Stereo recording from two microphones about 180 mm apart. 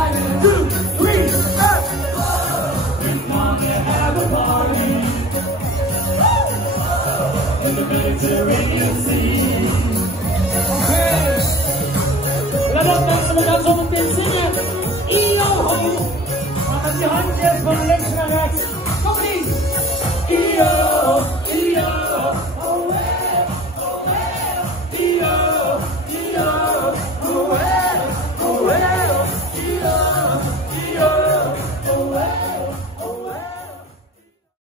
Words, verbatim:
Two, three, up. It's time to have a party in the Mediterranean Sea. Okay. Laat ook mensen met ons op het pin zingen. I-O-ho. Maar met die handjes van links naar rechts. Kom niet. I-O, I-O. Oh, well, oh, well. I-O, I-O. Oh, well, oh, well. I-O, I-O. Oh, well.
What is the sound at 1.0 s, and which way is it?
Music, 20° left (ahead or behind).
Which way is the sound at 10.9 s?
Centre (ahead or behind).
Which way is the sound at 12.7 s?
35° left (ahead or behind).